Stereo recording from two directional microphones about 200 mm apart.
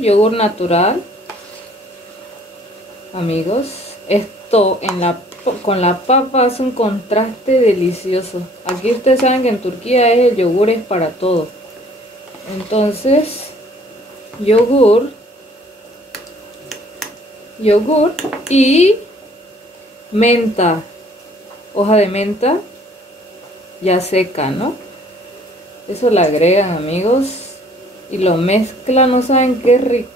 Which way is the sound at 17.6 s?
30° left (ahead or behind).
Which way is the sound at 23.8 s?
30° left (ahead or behind).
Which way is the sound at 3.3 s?
35° left (ahead or behind).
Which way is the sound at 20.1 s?
35° left (ahead or behind).